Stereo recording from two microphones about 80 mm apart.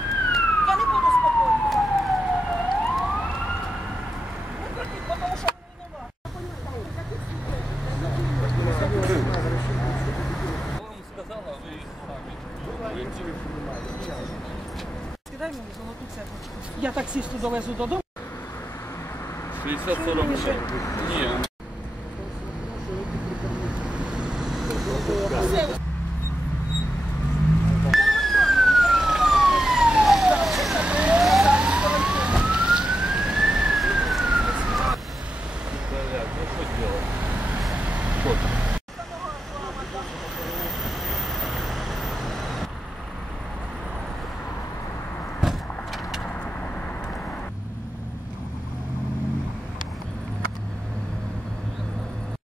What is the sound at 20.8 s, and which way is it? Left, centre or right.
Speech, left.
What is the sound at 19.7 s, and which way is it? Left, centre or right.
Speech, right.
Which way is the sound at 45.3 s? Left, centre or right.
Centre.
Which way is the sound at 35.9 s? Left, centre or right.
Centre.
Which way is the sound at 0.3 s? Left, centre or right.
Centre.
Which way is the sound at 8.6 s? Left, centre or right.
Left.